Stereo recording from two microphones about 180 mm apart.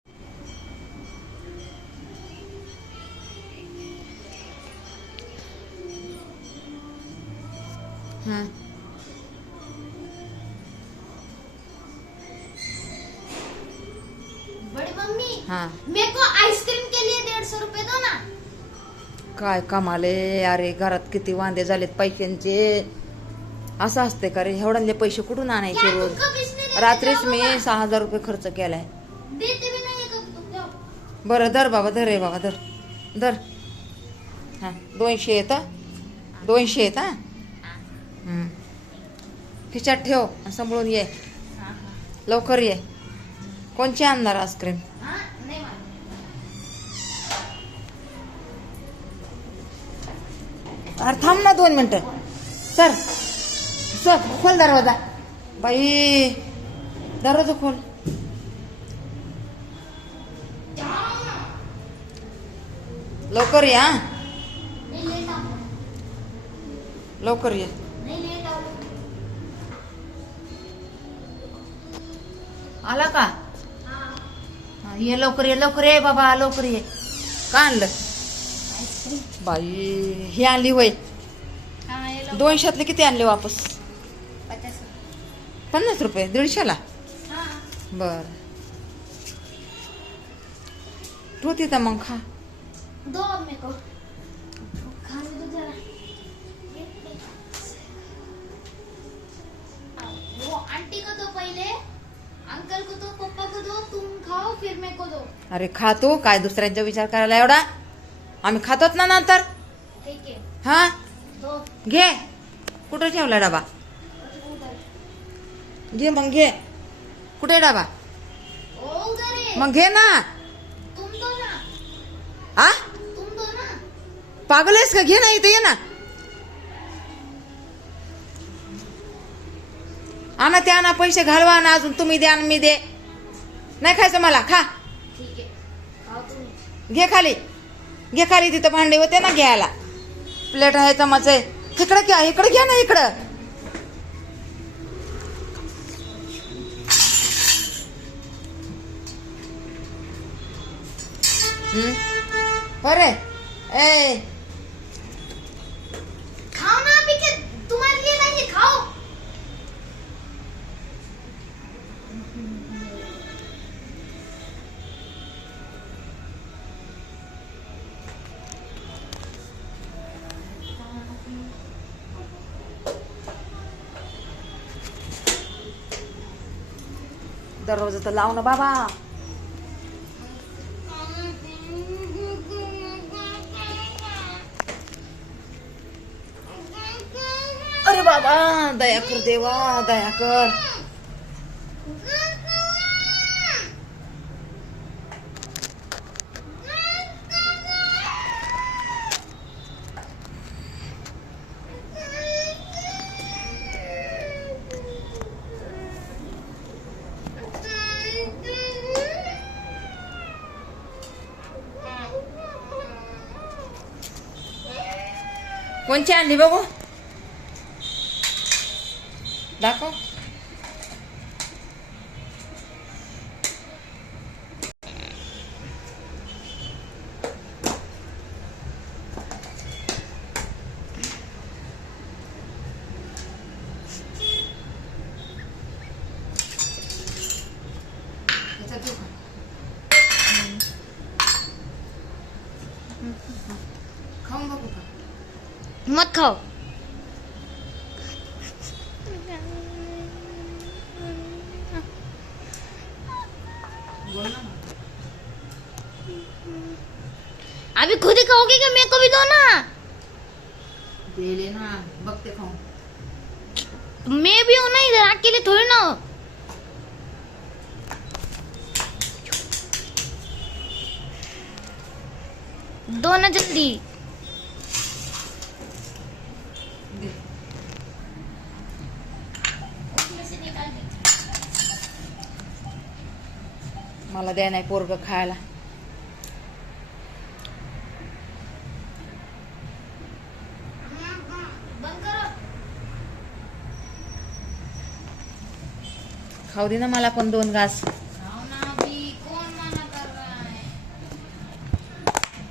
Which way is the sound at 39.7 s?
Centre (ahead or behind).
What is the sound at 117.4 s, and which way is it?
A woman's voice, 20° right (ahead or behind).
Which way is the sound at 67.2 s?
Centre (ahead or behind).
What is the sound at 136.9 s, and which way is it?
A woman's voice, centre (ahead or behind).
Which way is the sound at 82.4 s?
5° right (ahead or behind).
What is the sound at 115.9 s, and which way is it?
Speech, 35° right (ahead or behind).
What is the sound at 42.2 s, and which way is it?
A woman's voice, 5° left (ahead or behind).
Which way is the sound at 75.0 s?
5° right (ahead or behind).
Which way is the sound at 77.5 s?
Centre (ahead or behind).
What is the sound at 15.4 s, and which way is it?
A child's voice, centre (ahead or behind).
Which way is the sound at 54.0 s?
15° left (ahead or behind).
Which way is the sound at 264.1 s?
5° left (ahead or behind).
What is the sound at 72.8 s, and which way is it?
A woman's voice, 10° right (ahead or behind).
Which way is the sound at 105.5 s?
5° left (ahead or behind).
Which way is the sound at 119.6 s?
20° right (ahead or behind).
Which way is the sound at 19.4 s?
5° left (ahead or behind).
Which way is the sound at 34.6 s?
5° right (ahead or behind).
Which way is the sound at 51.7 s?
10° left (ahead or behind).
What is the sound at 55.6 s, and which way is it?
A woman's voice, 5° left (ahead or behind).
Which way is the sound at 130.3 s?
Centre (ahead or behind).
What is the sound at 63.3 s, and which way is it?
A woman's voice, 5° left (ahead or behind).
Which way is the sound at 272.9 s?
5° right (ahead or behind).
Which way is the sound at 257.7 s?
Centre (ahead or behind).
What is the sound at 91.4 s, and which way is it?
A woman's voice, 10° left (ahead or behind).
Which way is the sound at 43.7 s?
5° left (ahead or behind).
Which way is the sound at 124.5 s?
20° right (ahead or behind).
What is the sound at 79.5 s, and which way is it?
A woman's voice, centre (ahead or behind).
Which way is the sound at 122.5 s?
20° right (ahead or behind).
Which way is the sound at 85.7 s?
5° left (ahead or behind).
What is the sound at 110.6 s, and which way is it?
A woman's voice, centre (ahead or behind).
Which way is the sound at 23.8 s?
10° left (ahead or behind).